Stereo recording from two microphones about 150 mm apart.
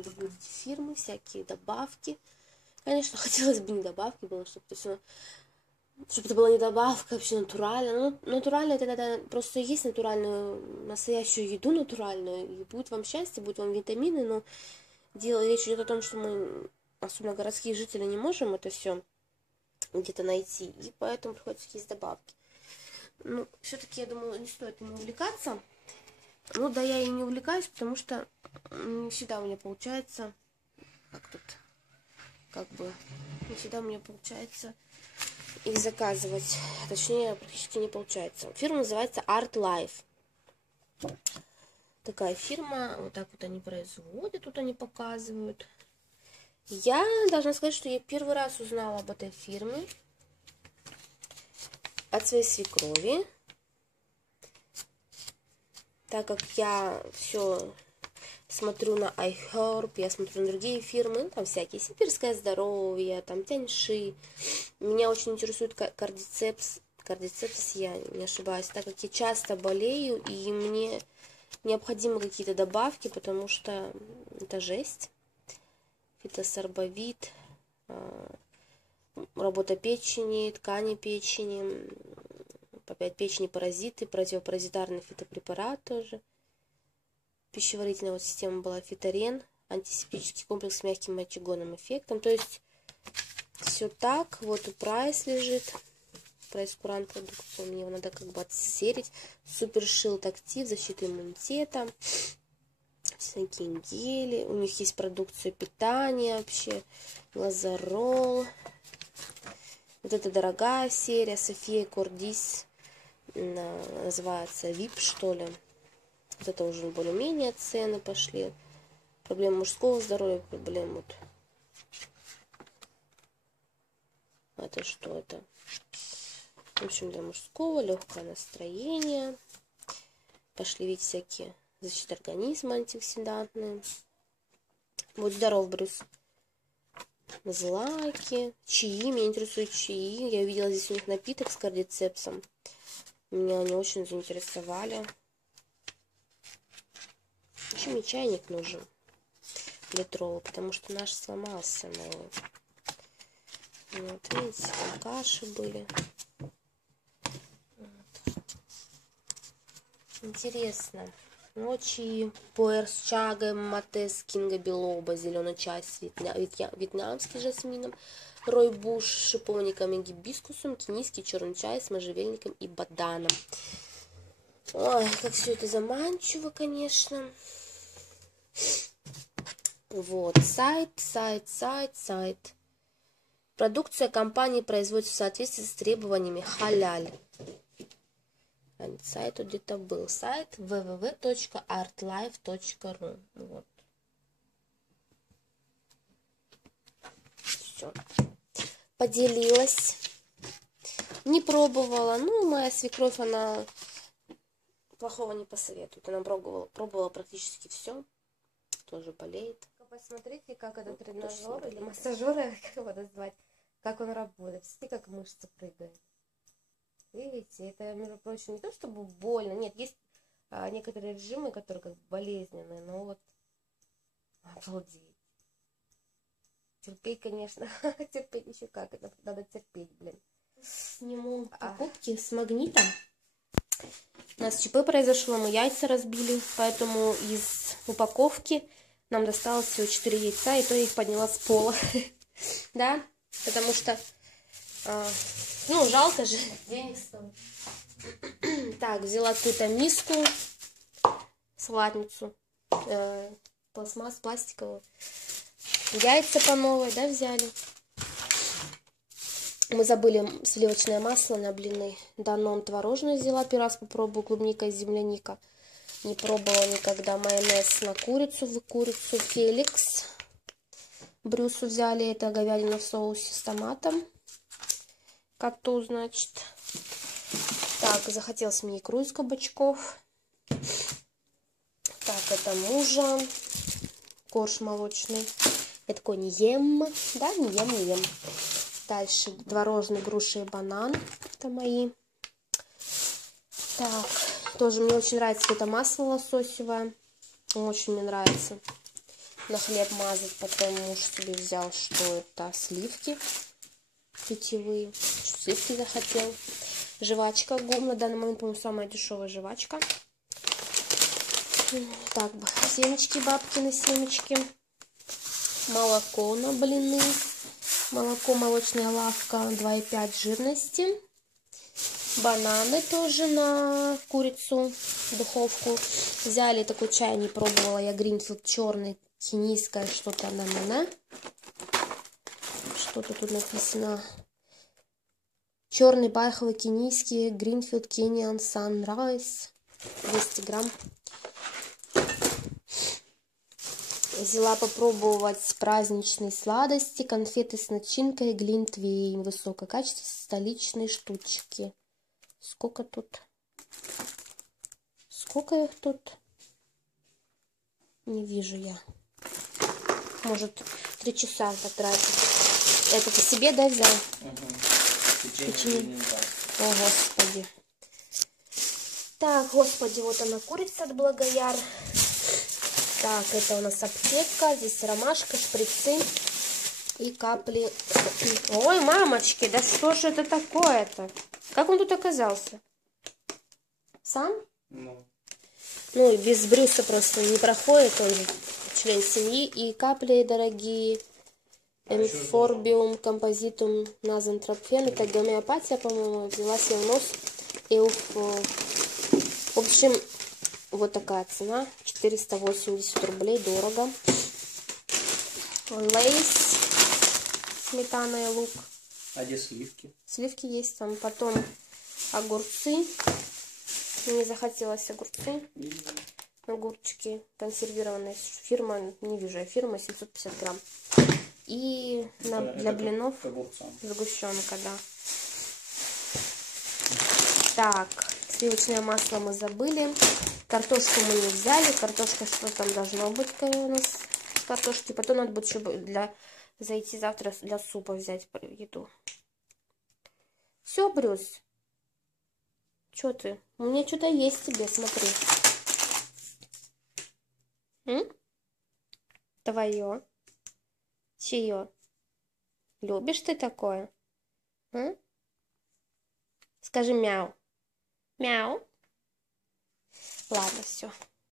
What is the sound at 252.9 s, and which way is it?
Speech, 25° left (ahead or behind).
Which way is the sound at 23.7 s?
5° right (ahead or behind).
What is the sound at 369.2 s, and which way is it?
Speech, 35° right (ahead or behind).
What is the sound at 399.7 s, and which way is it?
Speech, 30° left (ahead or behind).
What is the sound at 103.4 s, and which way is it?
Speech, 15° left (ahead or behind).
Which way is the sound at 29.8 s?
10° right (ahead or behind).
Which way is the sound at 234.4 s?
20° left (ahead or behind).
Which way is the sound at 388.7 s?
55° left (ahead or behind).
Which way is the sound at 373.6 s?
20° left (ahead or behind).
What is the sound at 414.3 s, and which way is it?
Speech, 10° left (ahead or behind).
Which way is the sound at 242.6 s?
20° left (ahead or behind).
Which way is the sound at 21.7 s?
20° right (ahead or behind).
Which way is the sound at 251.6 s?
15° left (ahead or behind).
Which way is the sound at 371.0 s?
15° left (ahead or behind).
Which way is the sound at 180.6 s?
25° left (ahead or behind).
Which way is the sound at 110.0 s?
15° left (ahead or behind).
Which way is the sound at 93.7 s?
20° left (ahead or behind).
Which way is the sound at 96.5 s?
15° left (ahead or behind).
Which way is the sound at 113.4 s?
15° left (ahead or behind).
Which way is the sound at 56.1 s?
10° left (ahead or behind).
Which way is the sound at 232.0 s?
35° left (ahead or behind).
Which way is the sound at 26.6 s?
10° left (ahead or behind).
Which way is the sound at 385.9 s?
45° left (ahead or behind).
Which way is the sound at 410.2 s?
25° left (ahead or behind).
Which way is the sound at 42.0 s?
15° left (ahead or behind).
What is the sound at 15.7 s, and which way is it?
Speech, 5° left (ahead or behind).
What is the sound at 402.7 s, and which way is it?
Speech, 30° left (ahead or behind).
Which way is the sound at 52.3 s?
15° left (ahead or behind).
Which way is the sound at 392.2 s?
30° left (ahead or behind).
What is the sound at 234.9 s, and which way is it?
Sizzle, 5° left (ahead or behind).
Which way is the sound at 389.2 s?
35° left (ahead or behind).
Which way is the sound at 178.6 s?
55° left (ahead or behind).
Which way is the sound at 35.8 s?
5° left (ahead or behind).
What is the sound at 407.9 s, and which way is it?
Speech, 5° left (ahead or behind).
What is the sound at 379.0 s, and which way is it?
Speech, 20° left (ahead or behind).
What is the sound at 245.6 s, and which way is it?
Speech, 45° left (ahead or behind).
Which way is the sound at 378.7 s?
5° left (ahead or behind).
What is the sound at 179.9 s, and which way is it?
Speech, 15° left (ahead or behind).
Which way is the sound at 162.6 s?
Centre (ahead or behind).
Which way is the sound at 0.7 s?
10° left (ahead or behind).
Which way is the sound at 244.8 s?
20° left (ahead or behind).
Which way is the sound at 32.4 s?
5° left (ahead or behind).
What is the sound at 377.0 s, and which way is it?
Speech, 30° left (ahead or behind).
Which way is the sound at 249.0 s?
30° left (ahead or behind).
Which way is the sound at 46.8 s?
10° left (ahead or behind).